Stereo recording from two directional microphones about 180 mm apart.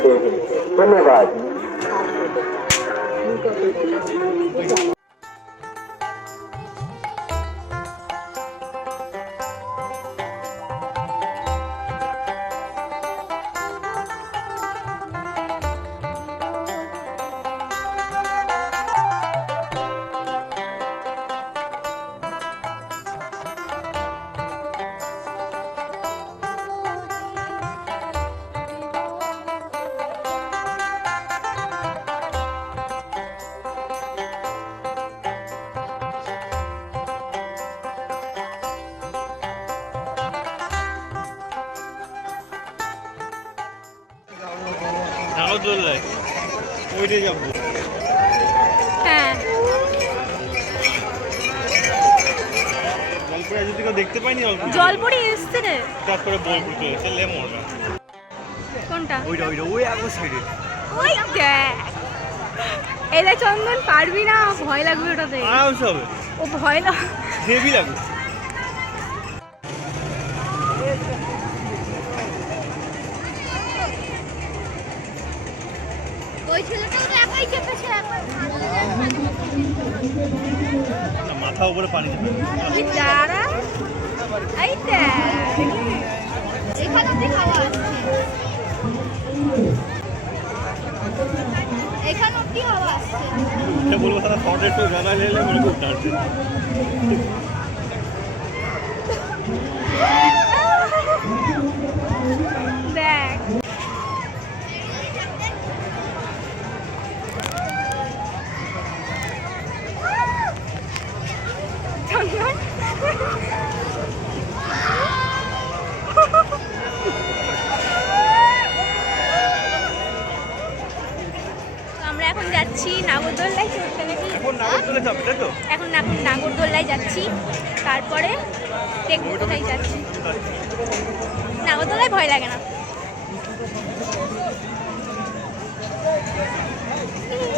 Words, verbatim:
ধন্যবাদ। দেখতে পাইনি জলপরি এসছে রে তারপরে বোলপুর চলে এসে লেমন কোনটা ওইটা ওইটা ওই আগো সাইডে ওই দেখ এই দেখ চন্দন পারবি না ভয় লাগবে ওটাতে আরাম হবে ও ভয় না হেভি লাগবে ওই ছেলেটাও তো একাই চেপেছে একবার মাথা উপরে পানি এই দাঁড়া এই দেখ এখানে থেকে খাওয়া আসছে এখানে কি হাওয়া আসছে এটা বলবো তারা ফটো একটু জানা নিলে মনে করতে আসছে দেখ আমরা এখন যাচ্ছি নাগরদোলায় চড়তে নাকি এখন নাগরদোলায় যাবে তাই তো এখন এখন নাগরদোলায় যাচ্ছি তারপরে দেখব কোথায় যাচ্ছি নাগরদোলায় ভয় লাগে না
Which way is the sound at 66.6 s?
10° right (ahead or behind).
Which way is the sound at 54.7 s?
10° right (ahead or behind).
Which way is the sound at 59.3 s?
15° right (ahead or behind).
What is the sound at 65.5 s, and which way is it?
Speech, 30° right (ahead or behind).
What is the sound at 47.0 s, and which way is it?
Speech, 60° right (ahead or behind).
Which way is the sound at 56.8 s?
45° right (ahead or behind).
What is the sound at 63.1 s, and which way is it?
A woman's voice, 10° right (ahead or behind).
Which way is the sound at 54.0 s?
55° right (ahead or behind).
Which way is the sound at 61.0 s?
Centre (ahead or behind).